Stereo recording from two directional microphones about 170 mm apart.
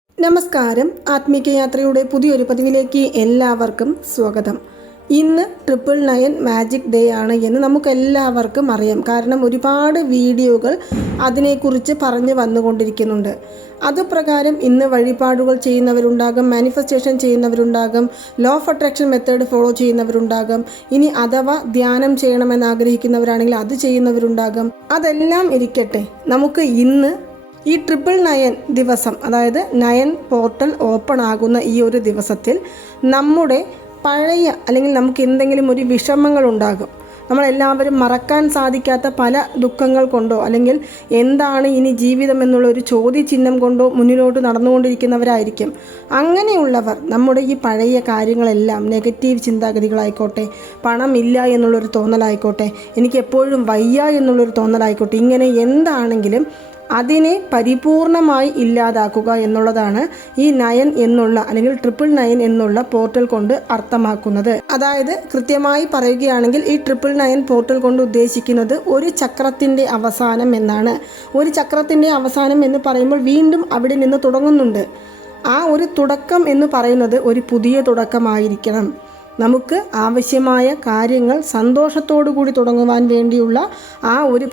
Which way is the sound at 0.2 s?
25° right (ahead or behind).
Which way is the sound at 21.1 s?
25° right (ahead or behind).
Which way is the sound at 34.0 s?
25° right (ahead or behind).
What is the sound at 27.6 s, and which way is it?
A woman's voice, 20° right (ahead or behind).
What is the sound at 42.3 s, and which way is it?
A woman's voice, 10° right (ahead or behind).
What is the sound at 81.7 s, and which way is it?
Speech, 10° right (ahead or behind).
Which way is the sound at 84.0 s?
10° right (ahead or behind).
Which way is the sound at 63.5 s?
15° right (ahead or behind).